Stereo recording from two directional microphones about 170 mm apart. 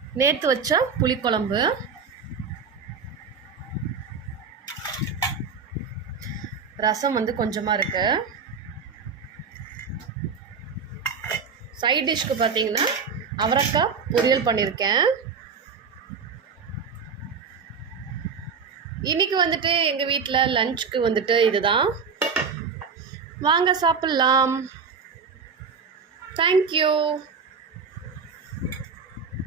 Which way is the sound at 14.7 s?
25° right (ahead or behind).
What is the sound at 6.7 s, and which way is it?
A woman's voice, 20° right (ahead or behind).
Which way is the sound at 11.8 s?
25° right (ahead or behind).